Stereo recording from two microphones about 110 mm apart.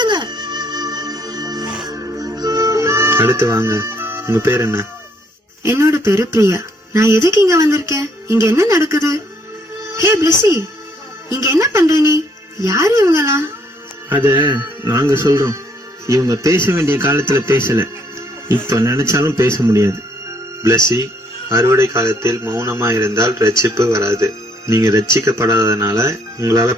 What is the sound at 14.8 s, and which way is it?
Speech, 25° right (ahead or behind).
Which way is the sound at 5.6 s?
25° right (ahead or behind).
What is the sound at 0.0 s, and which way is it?
Music, 45° right (ahead or behind).